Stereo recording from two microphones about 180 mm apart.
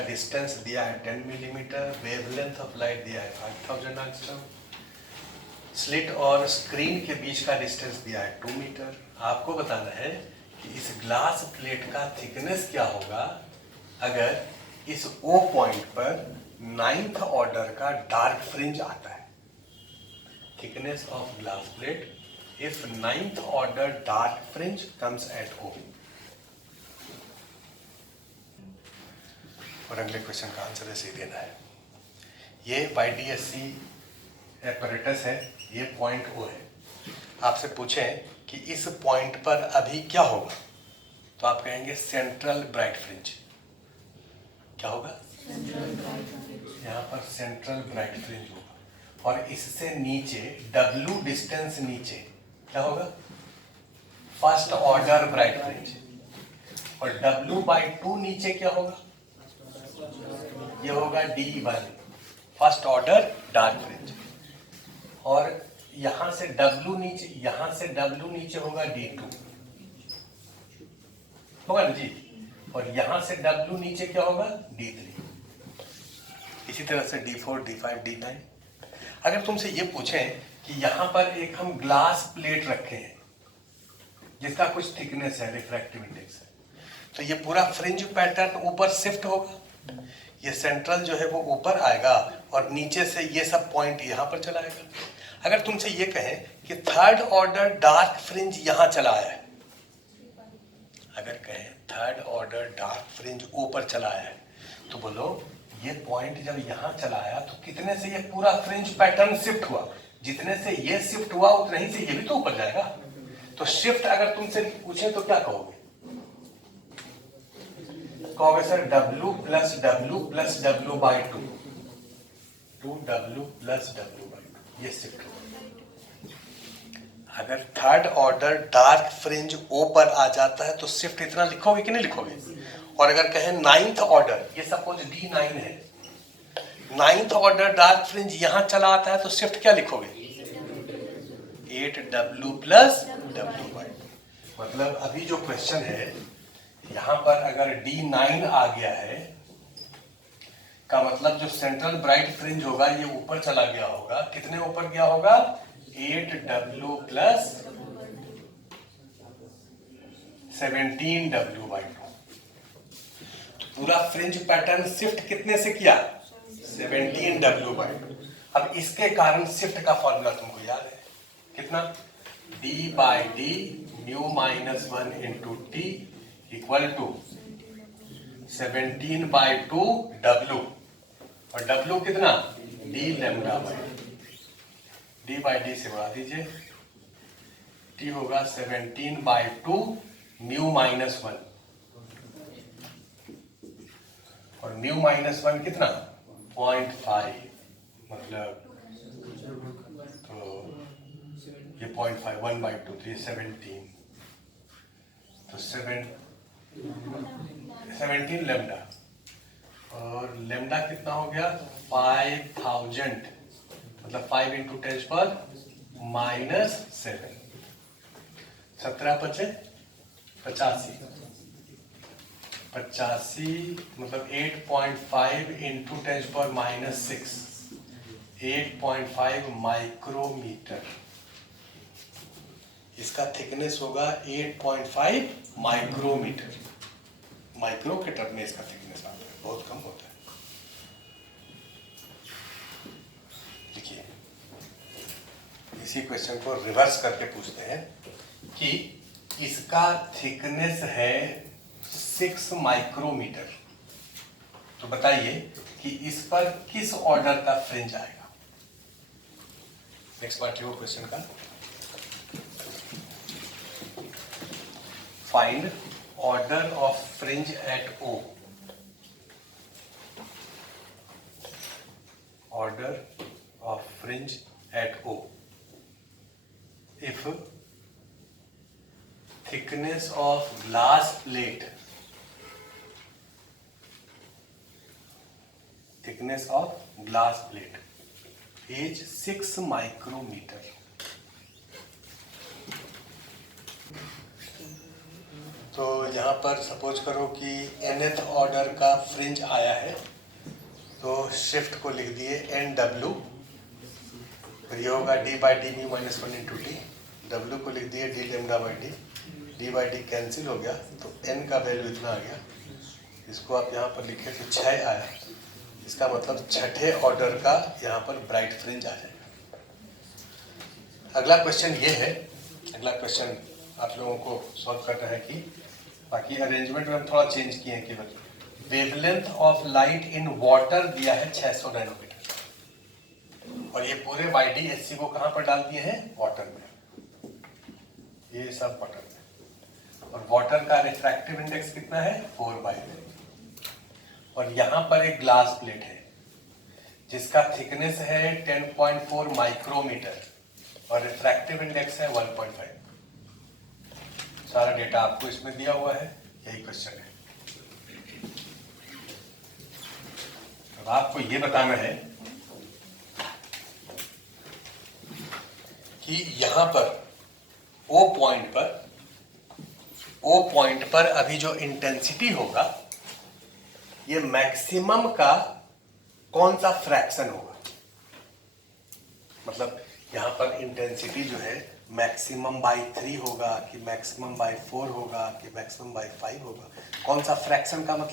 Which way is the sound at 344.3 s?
25° left (ahead or behind).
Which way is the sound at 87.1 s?
Centre (ahead or behind).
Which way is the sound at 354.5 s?
25° left (ahead or behind).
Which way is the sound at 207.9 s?
15° left (ahead or behind).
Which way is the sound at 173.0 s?
10° left (ahead or behind).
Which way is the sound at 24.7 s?
10° right (ahead or behind).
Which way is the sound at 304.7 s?
15° left (ahead or behind).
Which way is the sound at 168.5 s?
20° left (ahead or behind).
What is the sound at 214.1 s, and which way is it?
Speech, 5° left (ahead or behind).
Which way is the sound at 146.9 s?
20° left (ahead or behind).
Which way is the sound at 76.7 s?
10° left (ahead or behind).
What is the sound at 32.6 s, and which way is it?
A man's voice, centre (ahead or behind).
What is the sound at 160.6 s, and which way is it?
A man's voice, 10° left (ahead or behind).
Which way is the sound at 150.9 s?
20° left (ahead or behind).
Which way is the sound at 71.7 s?
10° right (ahead or behind).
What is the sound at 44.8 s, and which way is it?
Speech, 10° left (ahead or behind).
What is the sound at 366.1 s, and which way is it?
Speech, 30° left (ahead or behind).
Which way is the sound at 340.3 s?
15° left (ahead or behind).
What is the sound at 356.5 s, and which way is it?
A man's voice, 25° left (ahead or behind).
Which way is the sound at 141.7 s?
5° left (ahead or behind).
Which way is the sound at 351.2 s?
20° left (ahead or behind).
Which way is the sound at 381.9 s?
15° right (ahead or behind).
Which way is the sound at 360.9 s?
Centre (ahead or behind).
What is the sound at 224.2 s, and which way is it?
Speech, 5° left (ahead or behind).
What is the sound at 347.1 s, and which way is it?
A man's voice, 25° left (ahead or behind).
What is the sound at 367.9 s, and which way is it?
Speech, 35° left (ahead or behind).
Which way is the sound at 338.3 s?
25° left (ahead or behind).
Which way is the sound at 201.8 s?
10° left (ahead or behind).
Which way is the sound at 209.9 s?
5° left (ahead or behind).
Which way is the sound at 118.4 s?
15° right (ahead or behind).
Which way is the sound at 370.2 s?
15° left (ahead or behind).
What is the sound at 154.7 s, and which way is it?
A man's voice, 20° left (ahead or behind).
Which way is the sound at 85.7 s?
5° right (ahead or behind).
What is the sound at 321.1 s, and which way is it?
A man's voice, 20° left (ahead or behind).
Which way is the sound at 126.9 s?
10° left (ahead or behind).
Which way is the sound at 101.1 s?
5° left (ahead or behind).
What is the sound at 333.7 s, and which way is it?
A man's voice, 35° left (ahead or behind).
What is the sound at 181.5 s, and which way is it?
A man's voice, 5° left (ahead or behind).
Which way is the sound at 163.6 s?
40° left (ahead or behind).